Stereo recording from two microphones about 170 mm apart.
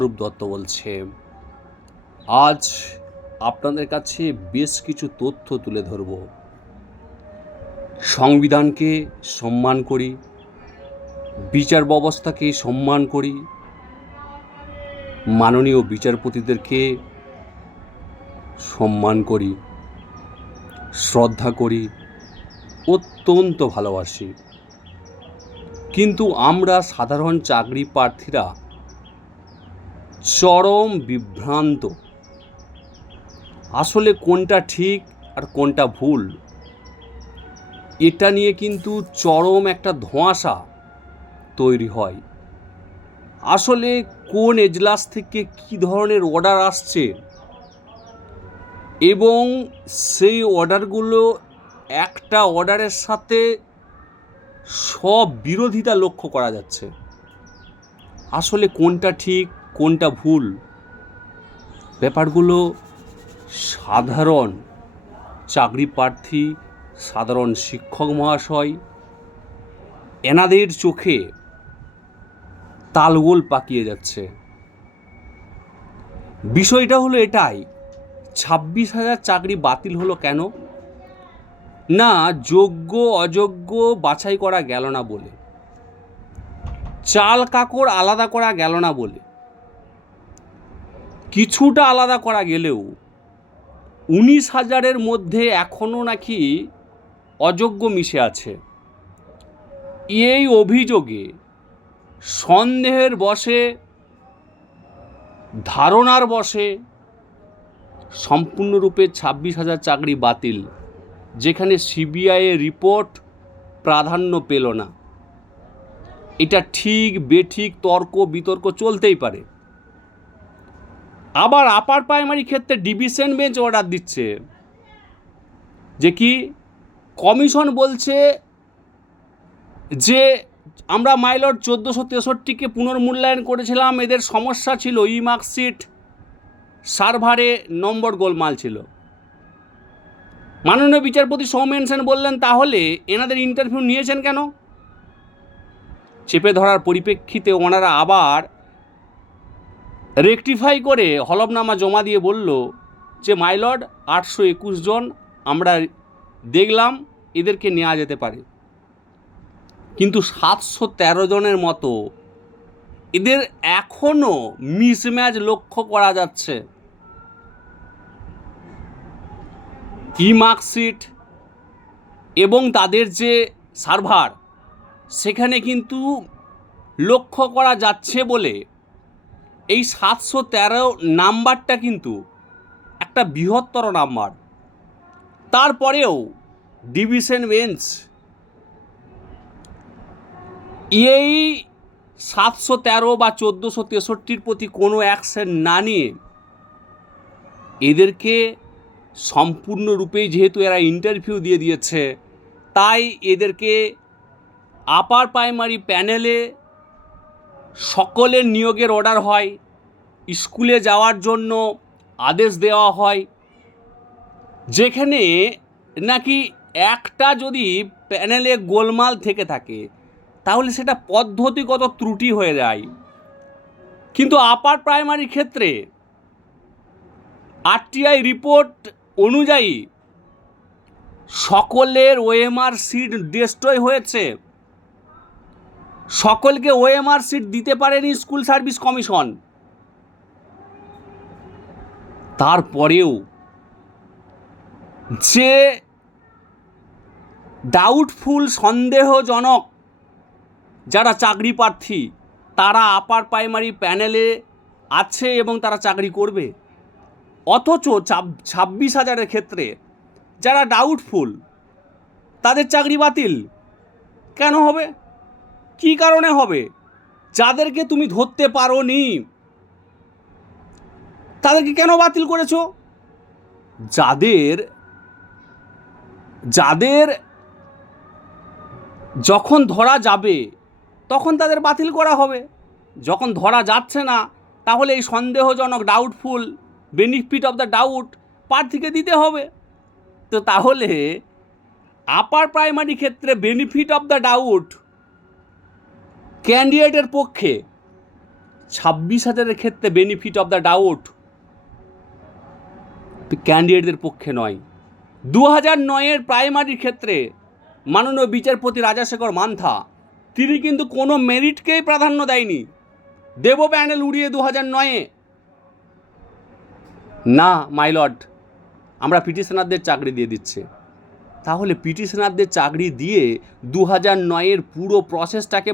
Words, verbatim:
রূপ দত্ত বলছে, আজ আপনাদের কাছে বেশ কিছু তথ্য তুলে ধরব। সংবিধানকে সম্মান করি, বিচার ব্যবস্থাকে সম্মান করি, মাননীয় বিচারপতিদেরকে সম্মান করি, শ্রদ্ধা করি, অত্যন্ত ভালোবাসি। কিন্তু আমরা সাধারণ চাকরি প্রার্থীরা চরম বিভ্রান্ত। আসলে কোনটা ঠিক আর কোনটা ভুল এটা নিয়ে কিন্তু চরম একটা ধোঁয়াশা তৈরি হয়। আসলে কোন এজলাস থেকে কী ধরনের অর্ডার আসছে এবং সেই অর্ডারগুলো একটা অর্ডারের সাথে সব বিরোধিতা লক্ষ্য করা যাচ্ছে। আসলে কোনটা ঠিক কোনটা ভুল ব্যাপারগুলো সাধারণ চাকরি প্রার্থী, সাধারণ শিক্ষক মহাশয় এনাদের চোখে তালগোল পাকিয়ে যাচ্ছে। বিষয়টা হলো এটাই, ছাব্বিশ হাজার চাকরি বাতিল হলো কেন না, যোগ্য অযোগ্য বাছাই করা গেল না বলে, চাল কাকড় আলাদা করা গেল না বলে। কিছুটা আলাদা করা গেলেও উনিশ হাজারের মধ্যে এখনও নাকি অযোগ্য মিশে আছে। এই অভিযোগে সন্দেহের বশে, ধারণার বশে সম্পূর্ণরূপে ছাব্বিশ হাজার চাকরি বাতিল, যেখানে সিবিআইয়ের রিপোর্ট প্রাধান্য পেল না। এটা ঠিক বেঠিক তর্ক বিতর্ক চলতেই পারে। আবার আপার প্রাইমারি ক্ষেত্রে ডিভিশন বেঞ্চ অর্ডার দিচ্ছে যে কি কমিশন বলছে যে আমরা মাইলর চোদ্দোশো তেষট্টিকে পুনর্মূল্যায়ন করেছিলাম, এদের সমস্যা ছিল ই মার্কশিট সার্ভারে নম্বর গোলমাল ছিল। মাননীয় বিচারপতি সৌমেন সেন বললেন তাহলে এনাদের ইন্টারভিউ নিয়েছেন কেন? চেপে ধরার পরিপ্রেক্ষিতে ওনারা আবার রেকটিফাই করে হলফনামা জমা দিয়ে বলল যে মাইলর্ড আটশো একুশ জন আমরা দেখলাম, এদেরকে নেওয়া যেতে পারে। কিন্তু সাতশো তেরো জনের মতো এদের এখনও মিসম্যাচ লক্ষ্য করা যাচ্ছে। ই মার্কশিট এবং তাদের যে সার্ভার সেখানে কিন্তু লক্ষ্য করা যাচ্ছে বলে এই সাতশো তেরো নাম্বারটা কিন্তু একটা বৃহত্তর নাম্বার। তারপরেও ডিভিশন বেঞ্চ এই সাতশো তেরো বা চোদ্দোশো তেষট্টির প্রতি কোনো অ্যাকশন না নিয়ে এদেরকে সম্পূর্ণরূপেই, যেহেতু এরা ইন্টারভিউ দিয়ে দিয়েছে, তাই এদেরকে আপার প্রাইমারি প্যানেলে সকলের নিয়োগের অর্ডার হয়, স্কুলে যাওয়ার জন্য আদেশ দেওয়া হয়, যেখানে নাকি একটা যদি প্যানেলে গোলমাল থেকে থাকে তাহলে সেটা পদ্ধতিগত ত্রুটি হয়ে যায়। কিন্তু আপার প্রাইমারির ক্ষেত্রে আরটিআই রিপোর্ট অনুযায়ী সকলের ওএমআর সিট ডিস্ট্রয় হয়েছে, সকলকে ওএমআর সিট দিতে পারেনি স্কুল সার্ভিস কমিশন। তারপরেও যে ডাউটফুল, সন্দেহজনক যারা চাকরি প্রার্থী তারা আপার প্রাইমারি প্যানেলে আছে এবং তারা চাকরি করবে, অথচ ছাব্বিশ হাজারের ক্ষেত্রে যারা ডাউটফুল তাদের চাকরি বাতিল কেন হবে? কি কারণে হবে? যাদেরকে তুমি ধরতে পারো নি তাদেরকে কেন বাতিল করেছো? যাদের যাদের যখন ধরা যাবে তখন তাদের বাতিল করা হবে, যখন ধরা যাচ্ছে না তাহলে এই সন্দেহজনক, doubtful, benefit of the doubt প্রার্থীকে দিতে হবে। তো তাহলে আপার প্রাইমারি ক্ষেত্রে বেনিফিট অফ দ্য ডাউট ক্যান্ডিডেটের পক্ষে, ছাব্বিশ হাজারের ক্ষেত্রে বেনিফিট অফ দ্য ডাউট ক্যান্ডিডেটদের পক্ষে নয়। দু হাজার নয়ের প্রাইমারির ক্ষেত্রে মাননীয় বিচারপতি রাজাশেখর মান্থা তিনি কিন্তু কোনো মেরিটকেই প্রাধান্য দেয়নি। দেব প্যানেল উড়িয়ে দু হাজার নয়ে না মাইলর্ড, আমরা পিটিশনারদের চাকরি দিয়ে দিচ্ছে। তাহলে পিটিশনারদের চাকরি দিয়ে দু হাজার নয়ের পুরো প্রসেসটাকে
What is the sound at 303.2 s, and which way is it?
Speech, 15° left (ahead or behind).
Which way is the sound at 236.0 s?
35° left (ahead or behind).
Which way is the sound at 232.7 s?
10° left (ahead or behind).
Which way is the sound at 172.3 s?
10° left (ahead or behind).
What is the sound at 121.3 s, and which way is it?
Speech, 10° left (ahead or behind).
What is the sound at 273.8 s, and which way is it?
Speech, 15° left (ahead or behind).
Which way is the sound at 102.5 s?
10° left (ahead or behind).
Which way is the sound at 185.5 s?
10° left (ahead or behind).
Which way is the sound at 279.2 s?
10° left (ahead or behind).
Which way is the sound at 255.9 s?
10° left (ahead or behind).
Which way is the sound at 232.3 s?
10° left (ahead or behind).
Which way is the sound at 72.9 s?
15° left (ahead or behind).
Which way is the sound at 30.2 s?
10° left (ahead or behind).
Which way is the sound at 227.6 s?
35° left (ahead or behind).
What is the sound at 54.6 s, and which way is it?
Speech, 15° left (ahead or behind).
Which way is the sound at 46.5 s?
15° left (ahead or behind).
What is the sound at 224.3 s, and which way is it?
A man's voice, 35° left (ahead or behind).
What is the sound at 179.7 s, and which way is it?
Speech, 10° left (ahead or behind).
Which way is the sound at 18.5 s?
10° left (ahead or behind).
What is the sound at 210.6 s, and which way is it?
A man's voice, 10° left (ahead or behind).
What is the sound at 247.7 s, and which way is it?
Speech, 15° left (ahead or behind).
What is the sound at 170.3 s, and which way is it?
Speech, 10° left (ahead or behind).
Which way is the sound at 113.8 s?
10° left (ahead or behind).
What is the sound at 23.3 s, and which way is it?
Speech, 10° left (ahead or behind).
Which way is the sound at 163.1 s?
10° left (ahead or behind).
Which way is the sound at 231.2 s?
35° left (ahead or behind).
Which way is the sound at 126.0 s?
10° left (ahead or behind).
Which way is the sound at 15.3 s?
10° left (ahead or behind).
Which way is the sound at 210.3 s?
30° left (ahead or behind).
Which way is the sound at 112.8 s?
30° left (ahead or behind).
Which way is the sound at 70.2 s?
15° left (ahead or behind).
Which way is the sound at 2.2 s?
15° left (ahead or behind).